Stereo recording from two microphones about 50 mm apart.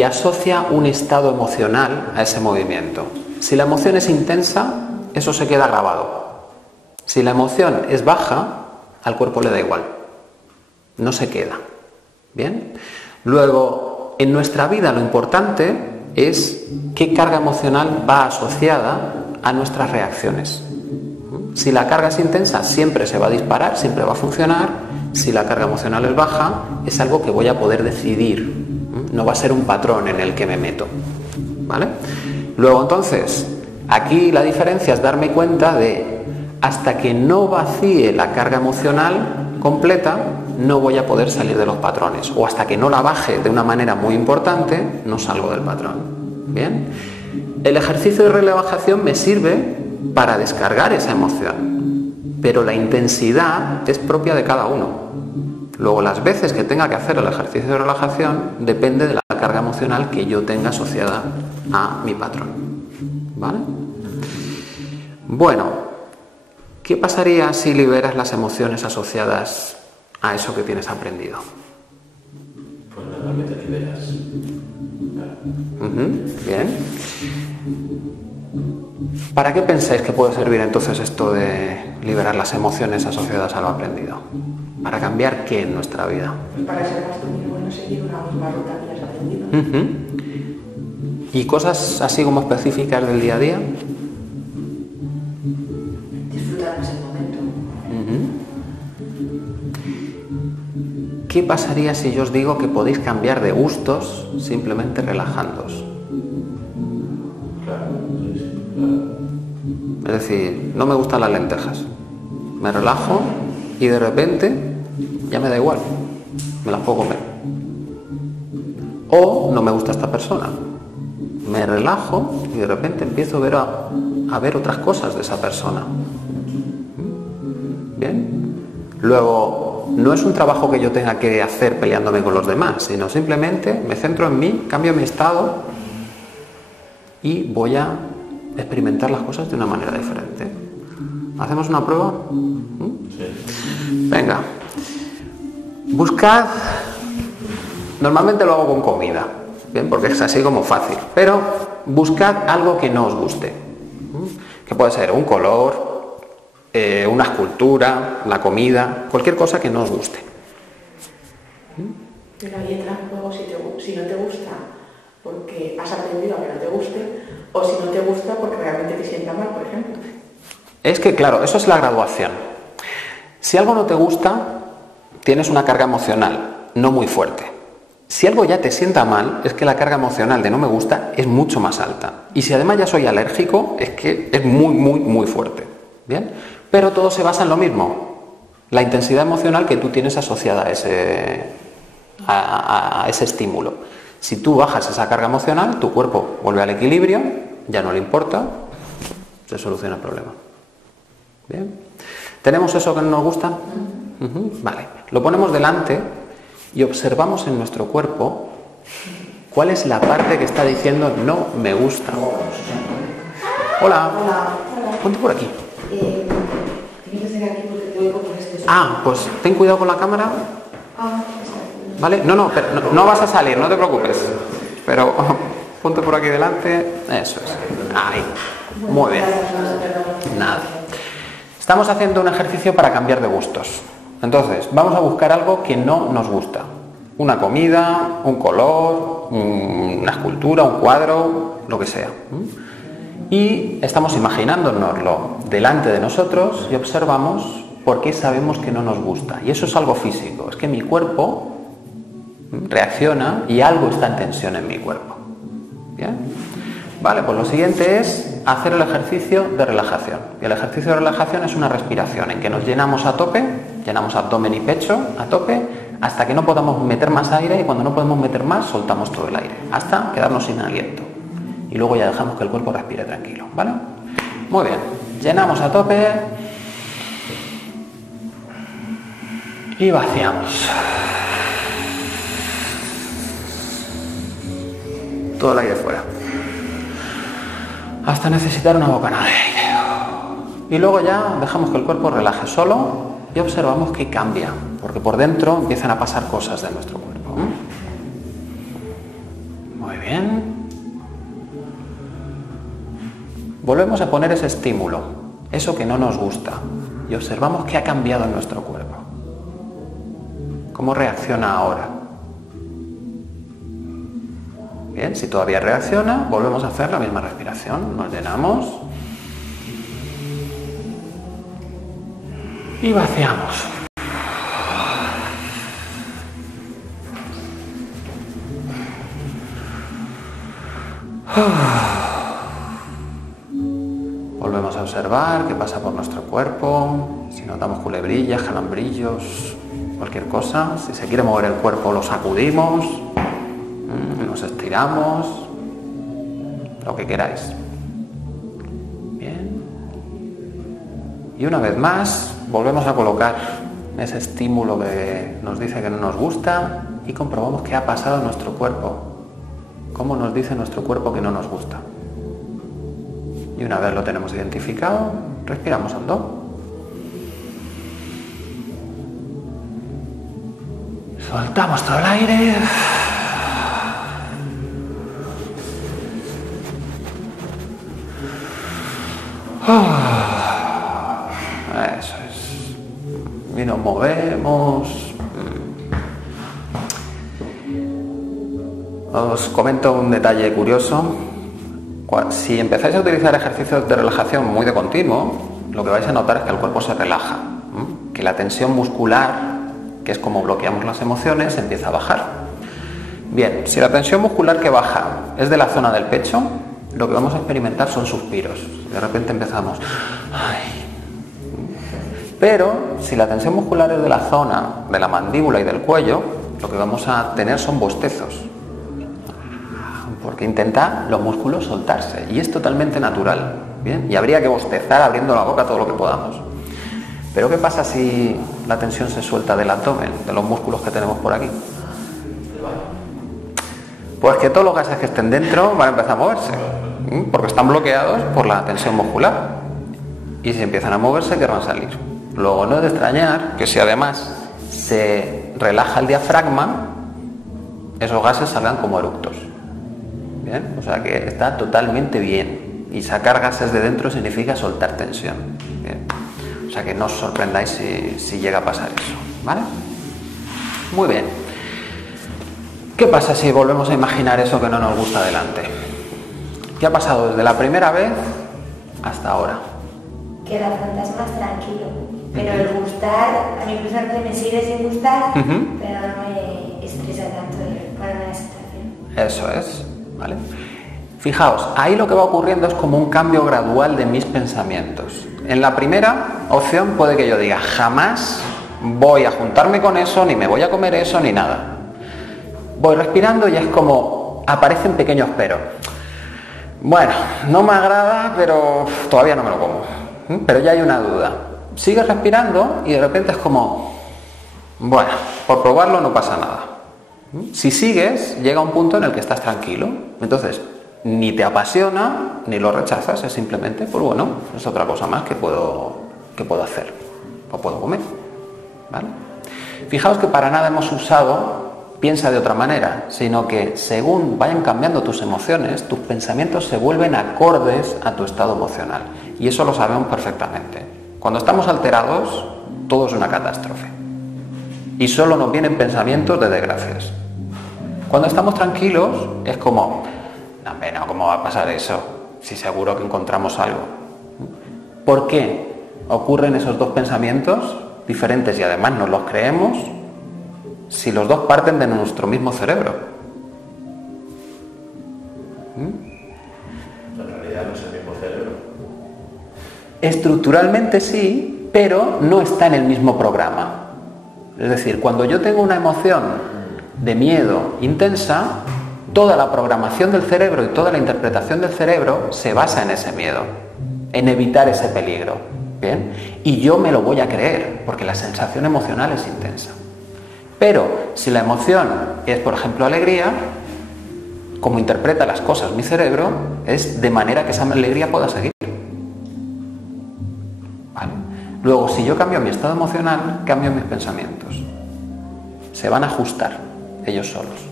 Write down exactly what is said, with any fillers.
y asocia un estado emocional a ese movimiento. Si la emoción es intensa, eso se queda grabado. Si la emoción es baja, al cuerpo le da igual. No se queda. ¿Bien? Luego, en nuestra vida lo importante es qué carga emocional va asociada a nuestras reacciones. Si la carga es intensa, siempre se va a disparar, siempre va a funcionar. Si la carga emocional es baja, es algo que voy a poder decidir. No va a ser un patrón en el que me meto. ¿Vale? Luego, entonces, aquí la diferencia es darme cuenta de hasta que no vacíe la carga emocional completa, no voy a poder salir de los patrones. O hasta que no la baje de una manera muy importante, no salgo del patrón. ¿Bien? El ejercicio de relajación me sirve para descargar esa emoción, pero la intensidad es propia de cada uno. Luego, las veces que tenga que hacer el ejercicio de relajación depende de la carga emocional que yo tenga asociada a mi patrón. ¿Vale? Bueno, ¿qué pasaría si liberas las emociones asociadas a eso que tienes aprendido? Pues nada, que te liberas. Uh-huh, bien. ¿Para qué pensáis que puede servir entonces esto de liberar las emociones asociadas a lo aprendido? ¿Para cambiar qué en nuestra vida? Pues para ser más mismo y no seguir una misma ruta que has aprendido. Uh-huh. ¿Y cosas así como específicas del día a día? Disfrutar más el momento. Uh-huh. ¿Qué pasaría si yo os digo que podéis cambiar de gustos simplemente relajándoos? Es decir, no me gustan las lentejas, me relajo y de repente ya me da igual, me las puedo comer. O no me gusta esta persona, me relajo y de repente empiezo a ver, a, a ver otras cosas de esa persona. Bien. Luego, no es un trabajo que yo tenga que hacer peleándome con los demás, sino simplemente me centro en mí, cambio mi estado y voy a experimentar las cosas de una manera diferente. ¿Hacemos una prueba? Sí. Venga. Buscad. Normalmente lo hago con comida, ¿bien? Porque es así como fácil. Pero buscad algo que no os guste. Que puede ser un color, eh, una escultura, la comida, cualquier cosa que no os guste. Pero ahí entra en juego si, te, si no te gusta porque has aprendido a que no te guste, o si no te gusta porque realmente te sienta mal, por ejemplo. Es que, claro, eso es la graduación. Si algo no te gusta, tienes una carga emocional no muy fuerte. Si algo ya te sienta mal, es que la carga emocional de no me gusta es mucho más alta. Y si además ya soy alérgico, es que es muy, muy, muy fuerte. ¿Bien? Pero todo se basa en lo mismo. La intensidad emocional que tú tienes asociada a ese, a, a, a ese estímulo. Si tú bajas esa carga emocional, tu cuerpo vuelve al equilibrio, ya no le importa, se soluciona el problema. ¿Bien? ¿Tenemos eso que no nos gusta? Uh-huh. Vale. Lo ponemos delante y observamos en nuestro cuerpo cuál es la parte que está diciendo no me gusta. Hola. Hola. Ponte por aquí. Eh, tienes que ser aquí porque te oigo por este. Ah, pues ten cuidado con la cámara. Ah, ¿vale? No, no, pero no, no vas a salir, no te preocupes. Pero ponte por aquí delante. Eso es. Ahí. Muy bien. Nada. Estamos haciendo un ejercicio para cambiar de gustos. Entonces, vamos a buscar algo que no nos gusta. Una comida, un color, una escultura, un cuadro, lo que sea. Y estamos imaginándonoslo delante de nosotros y observamos por qué sabemos que no nos gusta. Y eso es algo físico. Es que mi cuerpo reacciona y algo está en tensión en mi cuerpo. ¿Bien? Vale, pues lo siguiente es hacer el ejercicio de relajación. Y el ejercicio de relajación es una respiración en que nos llenamos a tope, llenamos abdomen y pecho a tope, hasta que no podamos meter más aire, y cuando no podemos meter más, soltamos todo el aire, hasta quedarnos sin aliento. Y luego ya dejamos que el cuerpo respire tranquilo, ¿vale? Muy bien, llenamos a tope y vaciamos. Todo el aire fuera. Hasta necesitar una bocanada de aire. Y luego ya dejamos que el cuerpo relaje solo y observamos que cambia, porque por dentro empiezan a pasar cosas de nuestro cuerpo. Muy bien. Volvemos a poner ese estímulo, eso que no nos gusta, y observamos qué ha cambiado en nuestro cuerpo. ¿Cómo reacciona ahora? Bien, si todavía reacciona, volvemos a hacer la misma respiración. Nos llenamos y vaciamos. Volvemos a observar qué pasa por nuestro cuerpo, si notamos culebrillas, calambrillos, cualquier cosa. Si se quiere mover el cuerpo, lo sacudimos, nos estiramos, lo que queráis. Bien. Y una vez más, volvemos a colocar ese estímulo que nos dice que no nos gusta y comprobamos qué ha pasado en nuestro cuerpo. ¿Cómo nos dice nuestro cuerpo que no nos gusta? Y una vez lo tenemos identificado, respiramos hondo. Soltamos todo el aire. Eso es. Y nos movemos. Os comento un detalle curioso. Si empezáis a utilizar ejercicios de relajación muy de continuo, lo que vais a notar es que el cuerpo se relaja, ¿eh? Que la tensión muscular, que es como bloqueamos las emociones, empieza a bajar. Bien, si la tensión muscular que baja es de la zona del pecho, lo que vamos a experimentar son suspiros. De repente empezamos... Ay. Pero si la tensión muscular es de la zona de la mandíbula y del cuello, lo que vamos a tener son bostezos. Porque intenta los músculos soltarse y es totalmente natural, ¿bien? Y habría que bostezar abriendo la boca todo lo que podamos. Pero ¿qué pasa si la tensión se suelta del abdomen, de los músculos que tenemos por aquí? Pues que todos los gases que estén dentro van a empezar a moverse, ¿eh? Porque están bloqueados por la tensión muscular y si empiezan a moverse querrán salir. Luego no es de extrañar que si además se relaja el diafragma, esos gases salgan como eructos. Bien, o sea que está totalmente bien y sacar gases de dentro significa soltar tensión. Bien. O sea que no os sorprendáis si, si llega a pasar eso, ¿vale? Muy bien. ¿Qué pasa si volvemos a imaginar eso que no nos gusta delante? ¿Qué ha pasado desde la primera vez hasta ahora? Que la fantasma es tranquilo, pero el gustar, a mí personalmente me sigue sin gustar, uh-huh. Pero no me estresa tanto para una situación. Eso es. ¿Vale? Fijaos, ahí lo que va ocurriendo es como un cambio gradual de mis pensamientos. En la primera opción puede que yo diga, jamás voy a juntarme con eso, ni me voy a comer eso, ni nada. Voy respirando y es como aparecen pequeños pero. Bueno, no me agrada, pero todavía no me lo como. Pero ya hay una duda. Sigues respirando y de repente es como, bueno, por probarlo no pasa nada. Si sigues, llega un punto en el que estás tranquilo. Entonces, ni te apasiona, ni lo rechazas, es simplemente, pues bueno, es otra cosa más que puedo, que puedo hacer, o puedo comer, ¿vale? Fijaos que para nada hemos usado piensa de otra manera, sino que según vayan cambiando tus emociones, tus pensamientos se vuelven acordes a tu estado emocional. Y eso lo sabemos perfectamente. Cuando estamos alterados, todo es una catástrofe. Y solo nos vienen pensamientos de desgracias. Cuando estamos tranquilos es como, no, no, ¿cómo va a pasar eso? Si seguro que encontramos algo. ¿Por qué ocurren esos dos pensamientos diferentes y además nos los creemos si los dos parten de nuestro mismo cerebro? ¿Mm? En realidad no es el mismo cerebro. Estructuralmente sí, pero no está en el mismo programa. Es decir, cuando yo tengo una emoción de miedo intensa, toda la programación del cerebro y toda la interpretación del cerebro se basa en ese miedo, en evitar ese peligro. ¿Bien? Y yo me lo voy a creer, porque la sensación emocional es intensa. Pero si la emoción es, por ejemplo, alegría, como interpreta las cosas mi cerebro, es de manera que esa alegría pueda seguir. ¿Vale? Luego, si yo cambio mi estado emocional, cambio mis pensamientos. Se van a ajustar ellos solos.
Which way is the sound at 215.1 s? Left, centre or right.
Centre.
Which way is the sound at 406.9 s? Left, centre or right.
Left.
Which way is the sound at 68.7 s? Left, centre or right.
Centre.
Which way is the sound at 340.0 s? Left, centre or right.
Centre.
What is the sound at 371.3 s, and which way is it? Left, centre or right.
A man's voice, left.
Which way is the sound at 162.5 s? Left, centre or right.
Centre.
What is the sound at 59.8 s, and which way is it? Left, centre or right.
Speech, centre.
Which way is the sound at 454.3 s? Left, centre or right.
Left.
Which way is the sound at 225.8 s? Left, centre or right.
Left.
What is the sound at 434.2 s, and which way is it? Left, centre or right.
A man's voice, centre.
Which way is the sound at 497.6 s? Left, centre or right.
Centre.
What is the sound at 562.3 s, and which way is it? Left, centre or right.
A man's voice, centre.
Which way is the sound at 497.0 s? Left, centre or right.
Left.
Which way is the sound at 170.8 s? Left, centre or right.
Centre.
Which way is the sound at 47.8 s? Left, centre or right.
Centre.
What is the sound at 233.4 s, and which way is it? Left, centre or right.
A man's voice, left.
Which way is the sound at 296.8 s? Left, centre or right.
Left.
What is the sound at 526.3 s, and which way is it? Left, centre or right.
A man's voice, left.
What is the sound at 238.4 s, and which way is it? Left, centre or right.
Speech, left.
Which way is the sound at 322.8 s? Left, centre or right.
Left.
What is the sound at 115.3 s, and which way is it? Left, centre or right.
A man's voice, centre.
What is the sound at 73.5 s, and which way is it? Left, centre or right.
A man's voice, centre.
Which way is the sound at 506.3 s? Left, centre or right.
Centre.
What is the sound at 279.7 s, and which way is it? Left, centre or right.
Speech, left.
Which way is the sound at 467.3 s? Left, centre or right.
Centre.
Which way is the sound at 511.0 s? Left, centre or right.
Left.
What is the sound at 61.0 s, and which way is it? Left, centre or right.
Speech, centre.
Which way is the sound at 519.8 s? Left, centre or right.
Centre.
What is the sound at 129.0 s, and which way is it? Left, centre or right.
A man's voice, centre.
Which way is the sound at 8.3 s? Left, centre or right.
Centre.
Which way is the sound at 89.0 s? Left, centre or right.
Centre.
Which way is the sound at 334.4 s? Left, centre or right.
Centre.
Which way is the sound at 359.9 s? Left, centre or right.
Centre.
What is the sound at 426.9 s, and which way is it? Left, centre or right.
Music, left.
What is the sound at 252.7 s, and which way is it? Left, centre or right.
A man's voice, centre.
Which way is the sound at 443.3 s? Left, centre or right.
Centre.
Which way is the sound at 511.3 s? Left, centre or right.
Left.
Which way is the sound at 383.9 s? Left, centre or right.
Left.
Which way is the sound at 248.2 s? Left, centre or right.
Left.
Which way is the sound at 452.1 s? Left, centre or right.
Left.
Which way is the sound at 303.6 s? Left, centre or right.
Centre.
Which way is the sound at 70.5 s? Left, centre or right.
Centre.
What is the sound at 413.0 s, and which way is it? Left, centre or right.
A man's voice, left.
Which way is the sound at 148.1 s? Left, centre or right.
Centre.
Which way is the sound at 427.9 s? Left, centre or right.
Left.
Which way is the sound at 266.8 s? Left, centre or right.
Left.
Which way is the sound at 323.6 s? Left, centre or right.
Centre.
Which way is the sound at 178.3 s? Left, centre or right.
Centre.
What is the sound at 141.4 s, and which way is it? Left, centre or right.
A man's voice, centre.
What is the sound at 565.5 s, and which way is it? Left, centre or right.
Speech, centre.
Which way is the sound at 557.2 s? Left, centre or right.
Centre.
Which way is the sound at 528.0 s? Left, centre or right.
Left.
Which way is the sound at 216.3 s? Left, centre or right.
Centre.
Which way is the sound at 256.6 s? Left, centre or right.
Centre.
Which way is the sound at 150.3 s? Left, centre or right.
Left.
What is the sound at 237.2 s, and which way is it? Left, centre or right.
A man's voice, left.